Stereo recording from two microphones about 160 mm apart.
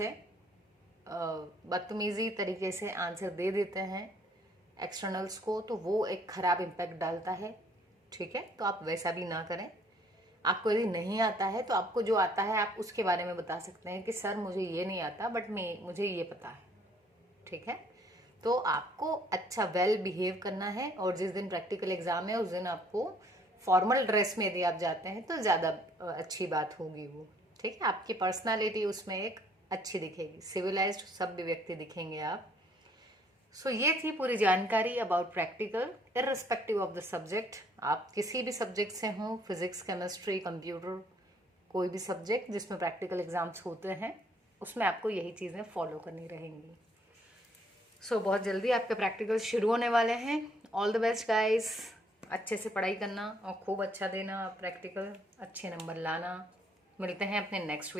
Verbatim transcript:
बदतमीजी तरीके से आंसर दे देते हैं एक्सटर्नल्स को, तो वो एक खराब इम्पैक्ट डालता है। ठीक है, तो आप वैसा भी ना करें। आपको यदि नहीं आता है तो आपको जो आता है आप उसके बारे में बता सकते हैं कि सर मुझे ये नहीं आता बट मैं मुझे ये पता है। ठीक है, तो आपको अच्छा वेल बिहेव करना है, और जिस दिन प्रैक्टिकल एग्जाम है उस दिन आपको फॉर्मल ड्रेस में यदि आप जाते हैं तो ज़्यादा अच्छी बात होगी वो। ठीक है, आपकी पर्सनालिटी उसमें एक अच्छी दिखेगी, सिविलाइज्ड सभ्य व्यक्ति दिखेंगे आप। सो so, ये थी पूरी जानकारी about practical irrespective of the subject. आप किसी भी सब्जेक्ट से हों, फिजिक्स, केमिस्ट्री, कंप्यूटर, कोई भी सब्जेक्ट जिसमें प्रैक्टिकल एग्जाम्स होते हैं उसमें आपको यही चीज़ें फॉलो करनी रहेंगी। सो so, बहुत जल्दी आपके प्रैक्टिकल शुरू होने वाले हैं। ऑल द बेस्ट गाइस, अच्छे से पढ़ाई करना और खूब अच्छा देना प्रैक्टिकल, अच्छे नंबर लाना। मिलते हैं अपने नेक्स्ट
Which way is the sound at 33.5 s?
20° right (ahead or behind).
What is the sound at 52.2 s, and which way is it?
Speech, 10° left (ahead or behind).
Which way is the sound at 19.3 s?
20° right (ahead or behind).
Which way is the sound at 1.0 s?
20° right (ahead or behind).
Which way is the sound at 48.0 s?
5° left (ahead or behind).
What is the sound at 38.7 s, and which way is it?
A woman's voice, 20° right (ahead or behind).